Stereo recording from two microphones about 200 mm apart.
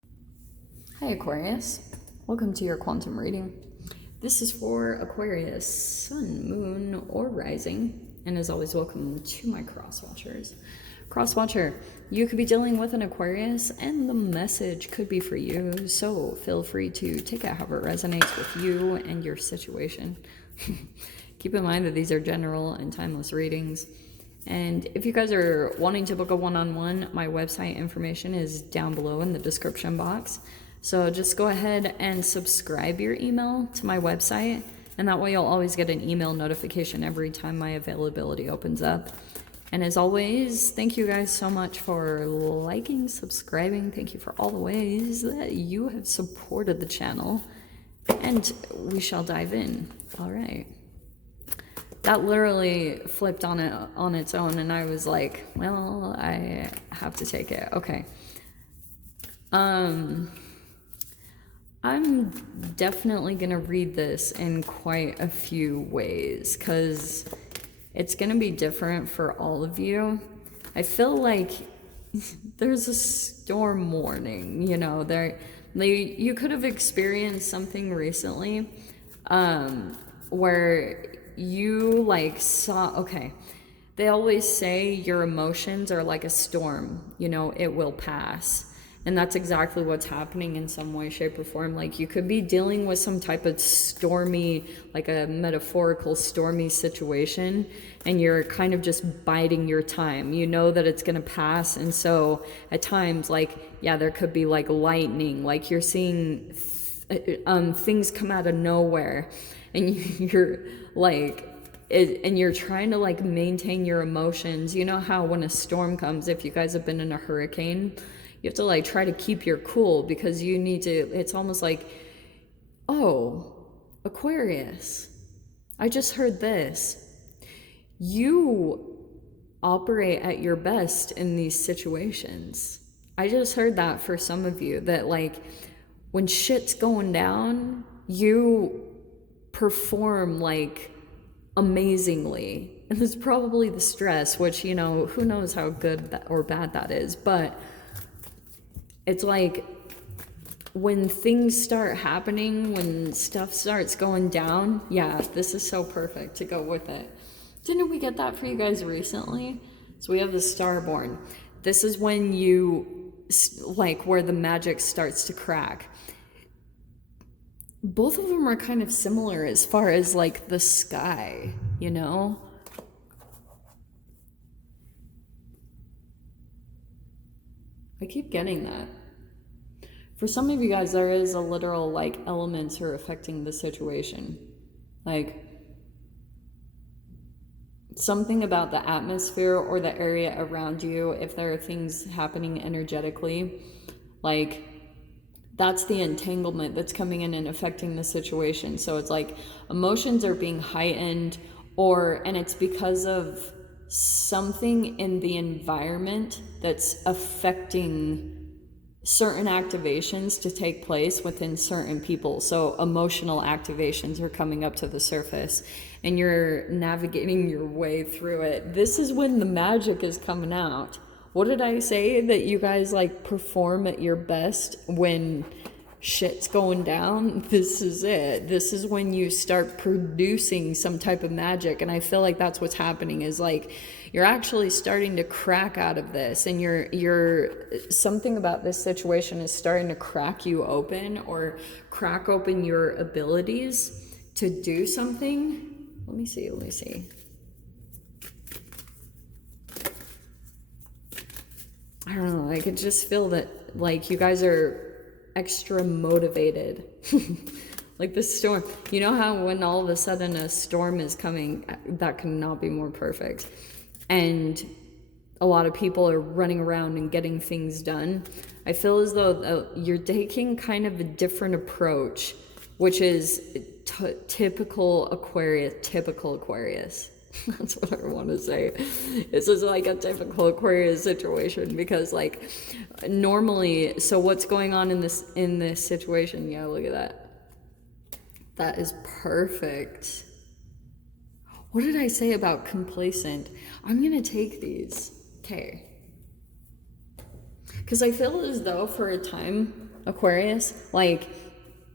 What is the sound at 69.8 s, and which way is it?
A woman's voice, 55° left (ahead or behind).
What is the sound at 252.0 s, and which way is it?
Speech, 45° left (ahead or behind).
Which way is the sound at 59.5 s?
55° left (ahead or behind).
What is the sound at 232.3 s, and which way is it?
Speech, 40° left (ahead or behind).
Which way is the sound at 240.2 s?
30° left (ahead or behind).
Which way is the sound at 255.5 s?
45° left (ahead or behind).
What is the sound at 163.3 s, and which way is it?
A woman's voice, 45° left (ahead or behind).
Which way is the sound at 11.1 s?
50° left (ahead or behind).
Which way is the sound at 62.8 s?
50° left (ahead or behind).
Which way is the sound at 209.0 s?
30° left (ahead or behind).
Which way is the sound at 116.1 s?
50° left (ahead or behind).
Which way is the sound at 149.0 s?
50° left (ahead or behind).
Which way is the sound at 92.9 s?
50° left (ahead or behind).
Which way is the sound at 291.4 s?
50° left (ahead or behind).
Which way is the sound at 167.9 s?
50° left (ahead or behind).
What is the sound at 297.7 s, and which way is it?
A woman's voice, 45° left (ahead or behind).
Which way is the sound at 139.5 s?
50° left (ahead or behind).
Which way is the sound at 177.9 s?
40° left (ahead or behind).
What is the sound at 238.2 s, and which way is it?
A woman's voice, 20° left (ahead or behind).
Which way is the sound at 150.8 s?
50° left (ahead or behind).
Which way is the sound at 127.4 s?
50° left (ahead or behind).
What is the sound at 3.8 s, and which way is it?
A woman's voice, 30° left (ahead or behind).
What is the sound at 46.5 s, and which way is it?
A woman's voice, 50° left (ahead or behind).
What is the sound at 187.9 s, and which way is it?
A woman's voice, 30° left (ahead or behind).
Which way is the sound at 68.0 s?
55° left (ahead or behind).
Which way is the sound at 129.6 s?
50° left (ahead or behind).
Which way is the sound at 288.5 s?
50° left (ahead or behind).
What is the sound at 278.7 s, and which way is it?
A woman's voice, 55° left (ahead or behind).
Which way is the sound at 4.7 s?
55° left (ahead or behind).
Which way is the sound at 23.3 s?
50° left (ahead or behind).